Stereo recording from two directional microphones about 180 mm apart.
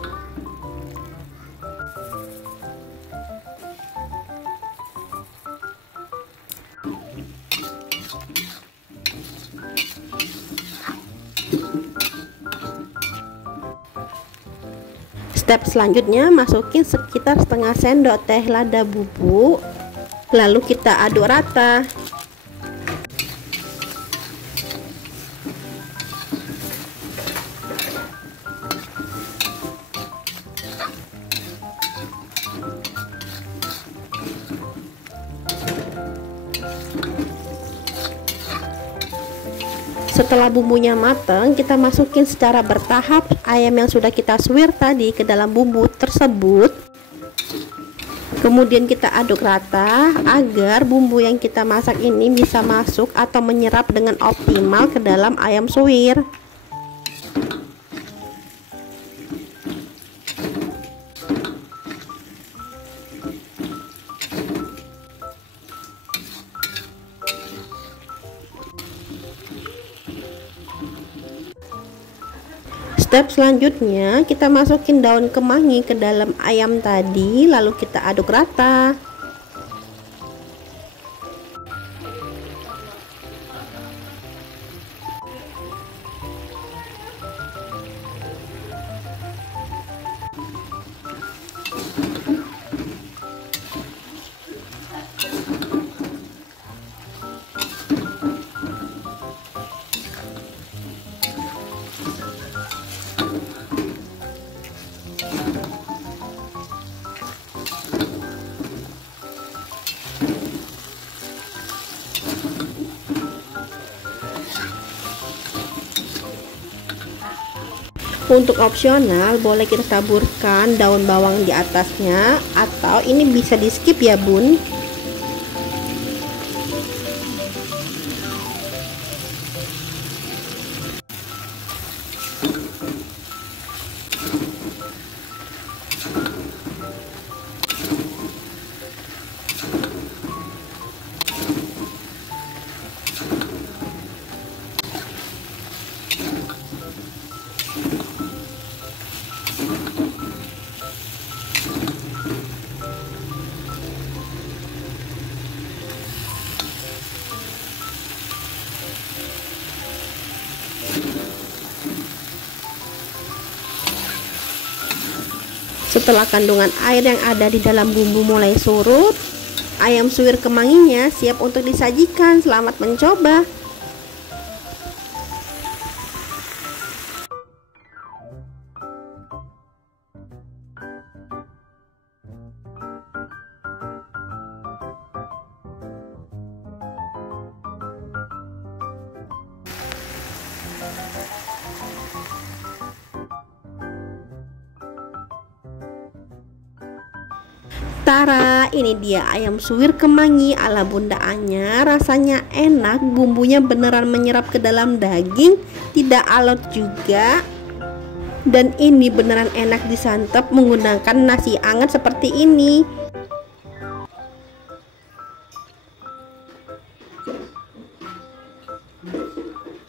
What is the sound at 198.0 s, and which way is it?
Speech, 55° left (ahead or behind).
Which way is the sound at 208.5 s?
45° left (ahead or behind).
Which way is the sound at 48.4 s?
50° left (ahead or behind).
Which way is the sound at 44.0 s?
55° left (ahead or behind).